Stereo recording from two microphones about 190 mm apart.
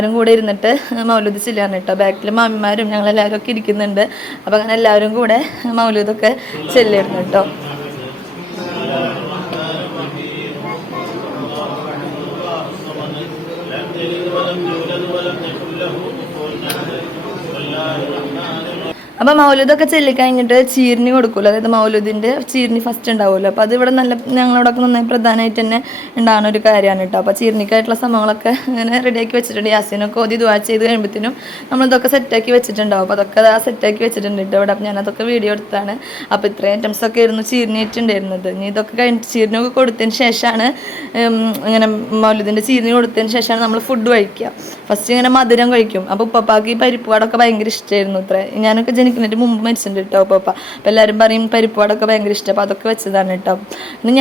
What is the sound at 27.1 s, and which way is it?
Speech, 30° right (ahead or behind).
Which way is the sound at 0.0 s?
10° right (ahead or behind).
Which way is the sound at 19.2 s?
Centre (ahead or behind).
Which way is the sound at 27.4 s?
5° right (ahead or behind).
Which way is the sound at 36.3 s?
Centre (ahead or behind).